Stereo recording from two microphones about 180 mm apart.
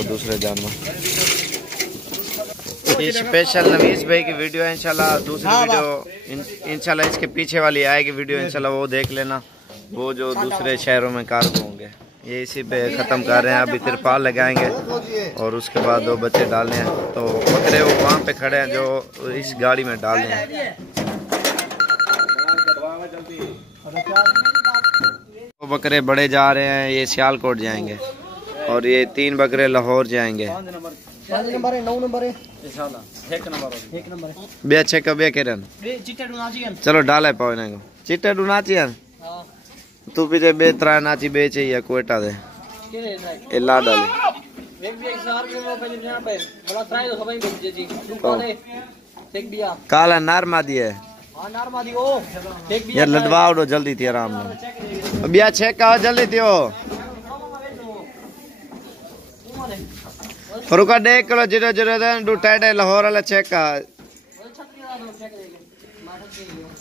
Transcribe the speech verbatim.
दूसरे जानवर। ये स्पेशल नवीस भाई की वीडियो है इंशाल्लाह। दूसरी वीडियो इंशाल्लाह इसके पीछे वाली आएगी वीडियो इंशाल्लाह, वो देख लेना। वो जो दूसरे शहरों में कारगो होंगे ये इसी पे ख़त्म कर रहे हैं। अभी तिरपाल लगाएंगे और उसके बाद दो बच्चे डालने हैं। तो बकरे वो वहाँ पे खड़े हैं जो इस गाड़ी में डालने हैं। वो बकरे बड़े जा रहे हैं, ये सियालकोट जाएंगे और ये तीन बकरे लाहौर जाएंगे। बे अच्छे कबे केरन चलो डाले पाओ को चिट्टे डूनाचियन तू पीछे बे त्रा नाची बे चाहिए कोयटा दे ए ला डाले काला नार मादी है यार लड़वा उड़ो जल्दी थी आराम में बिया चेक का जल्दी थी हो फरुका देख करो zero zero they do tight Lahore वाला चेक का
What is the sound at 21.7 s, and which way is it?
Telephone bell ringing, 75° left (ahead or behind).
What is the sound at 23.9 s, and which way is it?
Music, 75° left (ahead or behind).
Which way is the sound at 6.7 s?
5° left (ahead or behind).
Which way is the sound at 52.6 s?
15° left (ahead or behind).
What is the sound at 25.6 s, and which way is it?
Speech, centre (ahead or behind).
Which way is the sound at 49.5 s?
20° left (ahead or behind).